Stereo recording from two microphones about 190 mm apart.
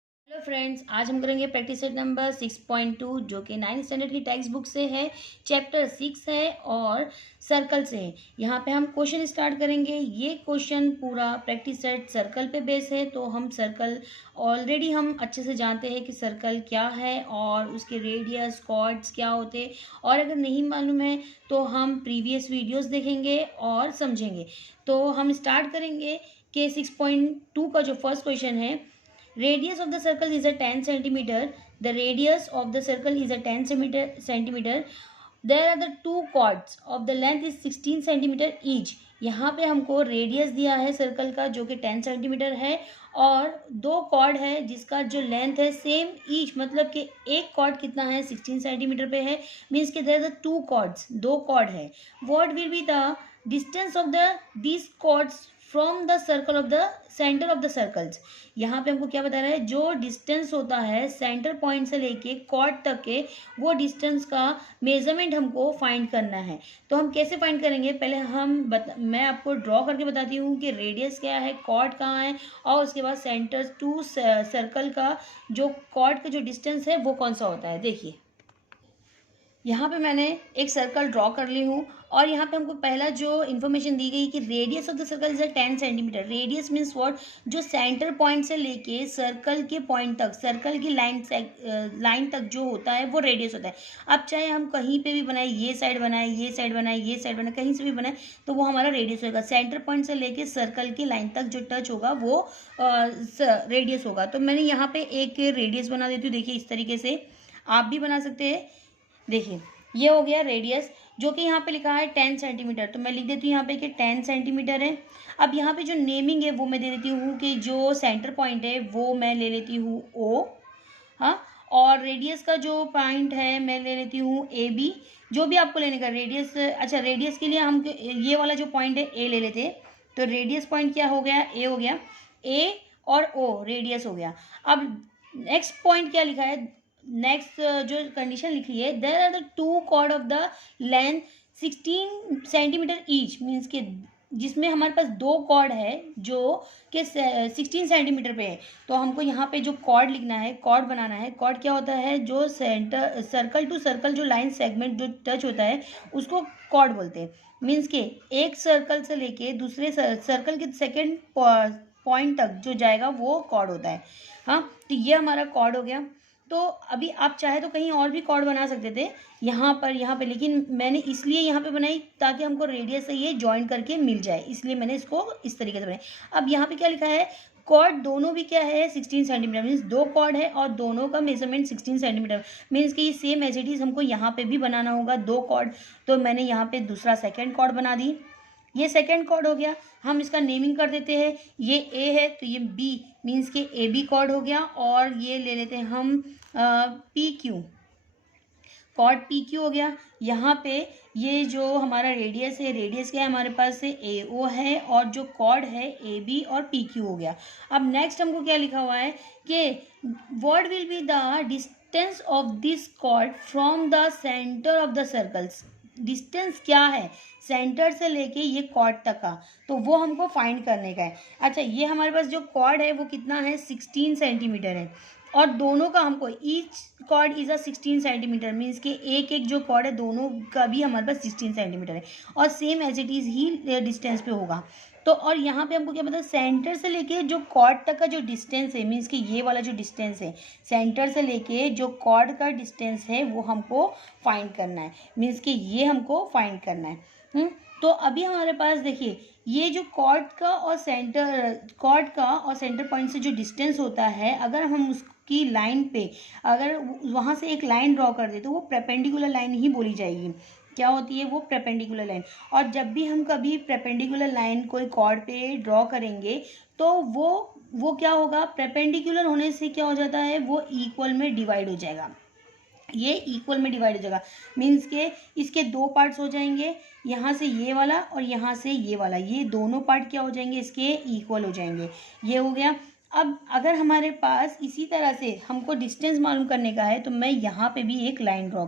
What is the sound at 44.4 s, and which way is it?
A woman's voice, 30° right (ahead or behind).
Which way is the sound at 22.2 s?
30° right (ahead or behind).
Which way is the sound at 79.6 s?
35° right (ahead or behind).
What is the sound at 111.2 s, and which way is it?
A woman's voice, 35° right (ahead or behind).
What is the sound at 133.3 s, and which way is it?
A woman's voice, 35° right (ahead or behind).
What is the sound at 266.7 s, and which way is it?
A woman's voice, 35° right (ahead or behind).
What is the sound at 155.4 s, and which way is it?
A woman's voice, 35° right (ahead or behind).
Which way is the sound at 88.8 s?
35° right (ahead or behind).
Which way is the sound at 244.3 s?
25° right (ahead or behind).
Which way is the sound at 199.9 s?
35° right (ahead or behind).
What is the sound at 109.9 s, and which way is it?
A woman's voice, 25° right (ahead or behind).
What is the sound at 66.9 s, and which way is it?
Speech, 35° right (ahead or behind).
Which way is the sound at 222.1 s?
40° right (ahead or behind).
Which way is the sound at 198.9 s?
40° right (ahead or behind).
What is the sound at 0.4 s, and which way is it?
A woman's voice, 30° right (ahead or behind).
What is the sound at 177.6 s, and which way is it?
A woman's voice, 35° right (ahead or behind).